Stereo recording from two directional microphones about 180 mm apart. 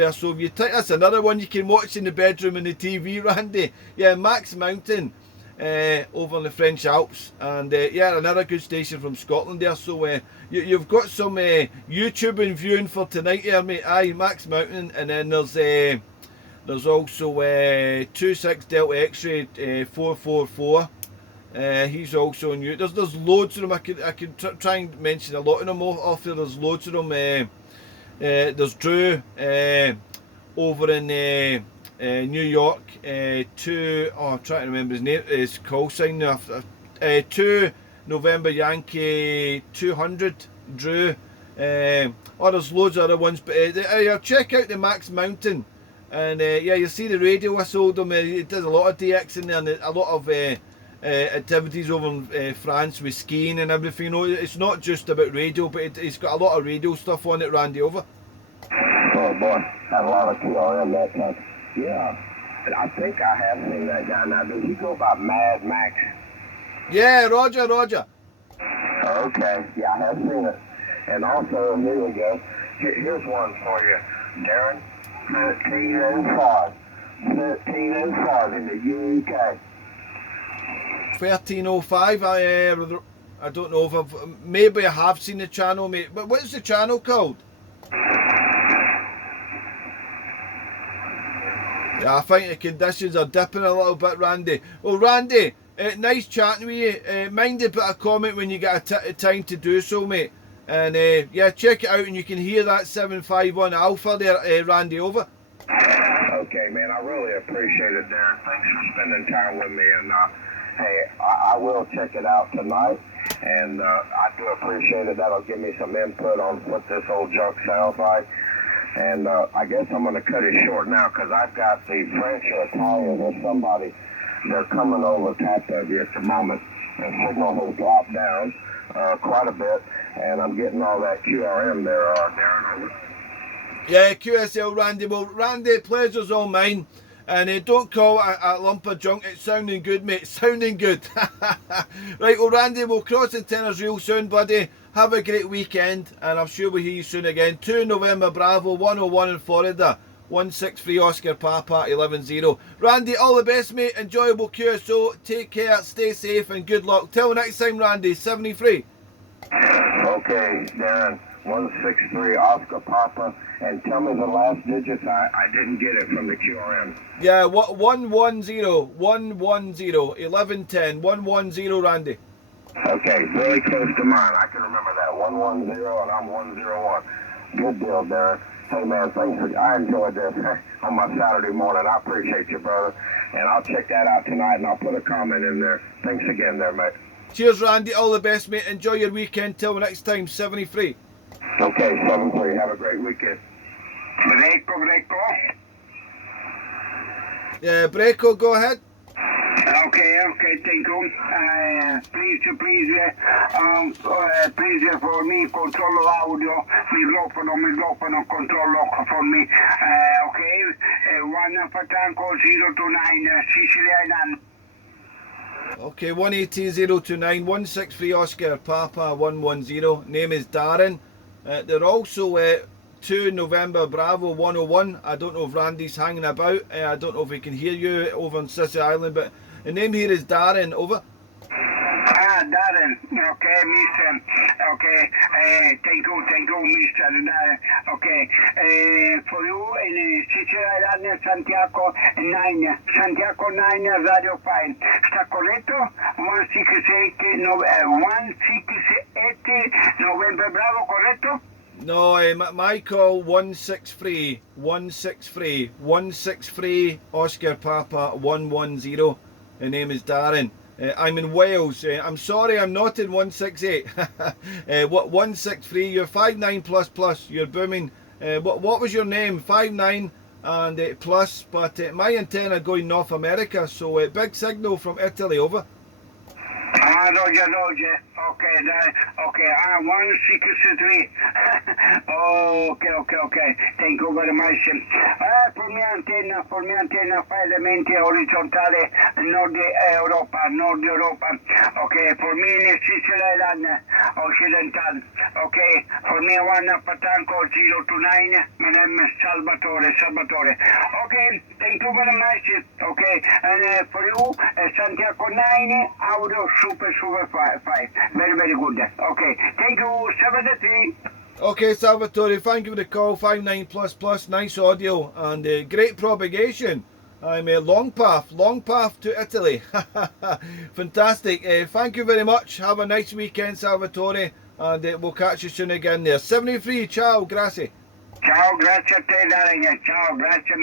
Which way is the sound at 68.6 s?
35° right (ahead or behind).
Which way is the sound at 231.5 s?
35° right (ahead or behind).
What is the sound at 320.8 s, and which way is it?
Speech, 60° left (ahead or behind).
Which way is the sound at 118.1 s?
35° right (ahead or behind).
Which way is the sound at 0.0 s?
60° left (ahead or behind).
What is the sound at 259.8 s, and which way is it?
Speech, 60° left (ahead or behind).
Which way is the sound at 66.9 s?
55° left (ahead or behind).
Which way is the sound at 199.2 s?
35° right (ahead or behind).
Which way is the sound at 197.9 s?
55° left (ahead or behind).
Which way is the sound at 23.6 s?
55° left (ahead or behind).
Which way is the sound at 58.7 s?
35° right (ahead or behind).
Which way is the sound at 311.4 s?
60° left (ahead or behind).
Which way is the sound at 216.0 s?
55° left (ahead or behind).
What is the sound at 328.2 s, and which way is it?
Speech, 35° right (ahead or behind).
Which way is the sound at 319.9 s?
55° left (ahead or behind).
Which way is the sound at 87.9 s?
35° right (ahead or behind).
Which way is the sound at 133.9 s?
55° left (ahead or behind).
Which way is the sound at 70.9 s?
35° right (ahead or behind).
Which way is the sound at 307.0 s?
35° right (ahead or behind).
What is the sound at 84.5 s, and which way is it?
Speech, 55° left (ahead or behind).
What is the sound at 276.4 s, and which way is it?
Speech, 35° right (ahead or behind).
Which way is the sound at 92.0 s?
55° left (ahead or behind).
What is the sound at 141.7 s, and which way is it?
Speech, 55° left (ahead or behind).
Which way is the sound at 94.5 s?
55° left (ahead or behind).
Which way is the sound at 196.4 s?
35° right (ahead or behind).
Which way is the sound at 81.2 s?
55° left (ahead or behind).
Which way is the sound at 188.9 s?
60° left (ahead or behind).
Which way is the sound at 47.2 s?
60° left (ahead or behind).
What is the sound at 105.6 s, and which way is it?
Speech, 35° right (ahead or behind).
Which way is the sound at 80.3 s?
35° right (ahead or behind).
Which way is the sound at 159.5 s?
35° right (ahead or behind).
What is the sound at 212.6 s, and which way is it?
Speech, 35° right (ahead or behind).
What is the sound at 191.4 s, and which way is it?
Speech, 35° right (ahead or behind).